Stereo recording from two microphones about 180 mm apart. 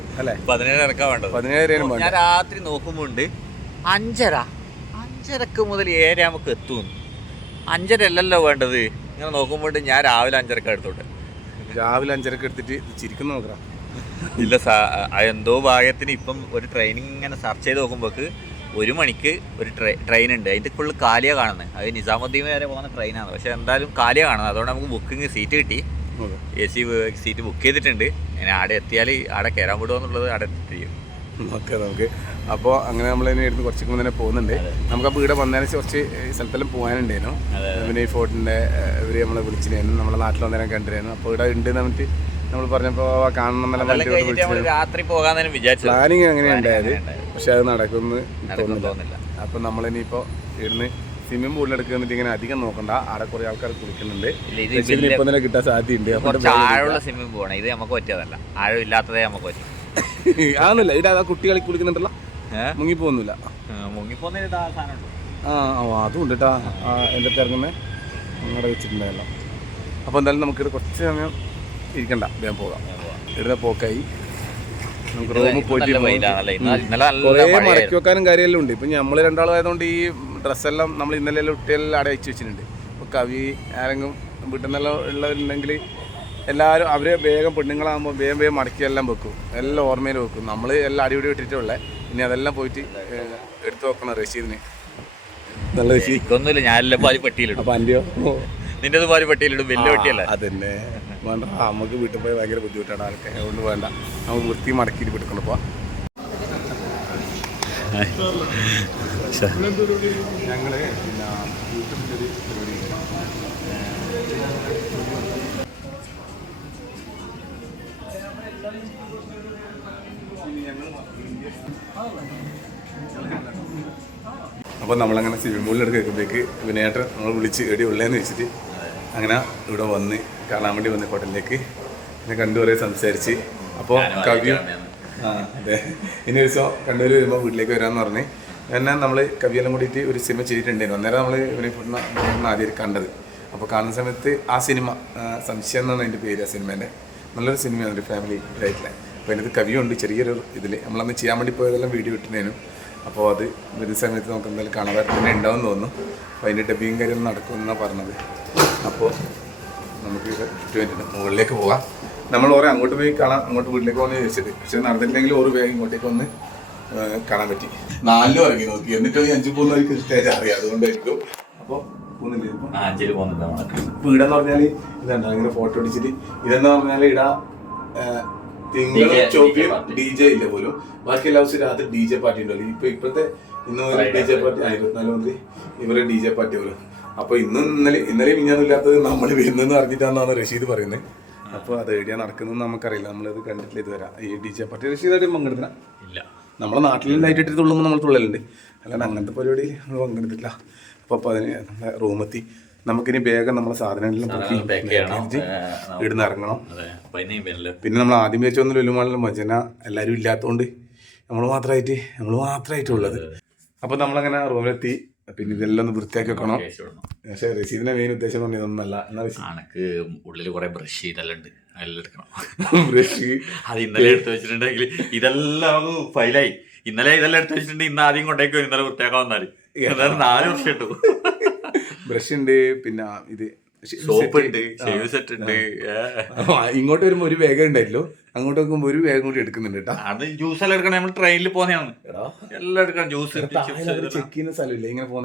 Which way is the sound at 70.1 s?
Centre (ahead or behind).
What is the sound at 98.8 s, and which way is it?
Speech, 10° left (ahead or behind).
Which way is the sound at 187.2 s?
15° left (ahead or behind).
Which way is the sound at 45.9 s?
35° right (ahead or behind).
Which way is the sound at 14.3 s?
15° left (ahead or behind).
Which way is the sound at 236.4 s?
30° right (ahead or behind).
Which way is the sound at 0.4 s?
25° left (ahead or behind).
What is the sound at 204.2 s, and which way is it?
A man's voice, 20° left (ahead or behind).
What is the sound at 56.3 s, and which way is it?
Speech, 10° left (ahead or behind).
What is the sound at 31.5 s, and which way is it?
Speech, 35° right (ahead or behind).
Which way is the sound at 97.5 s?
30° right (ahead or behind).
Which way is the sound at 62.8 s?
30° right (ahead or behind).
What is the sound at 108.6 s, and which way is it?
Speech, 10° left (ahead or behind).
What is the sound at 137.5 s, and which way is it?
A man's voice, centre (ahead or behind).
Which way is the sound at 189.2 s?
35° left (ahead or behind).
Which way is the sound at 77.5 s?
30° right (ahead or behind).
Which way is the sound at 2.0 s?
25° left (ahead or behind).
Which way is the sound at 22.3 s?
20° left (ahead or behind).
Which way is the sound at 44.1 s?
20° left (ahead or behind).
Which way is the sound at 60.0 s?
30° right (ahead or behind).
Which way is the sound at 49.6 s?
5° right (ahead or behind).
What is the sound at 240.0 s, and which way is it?
A man's voice, 5° left (ahead or behind).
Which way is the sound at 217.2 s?
30° right (ahead or behind).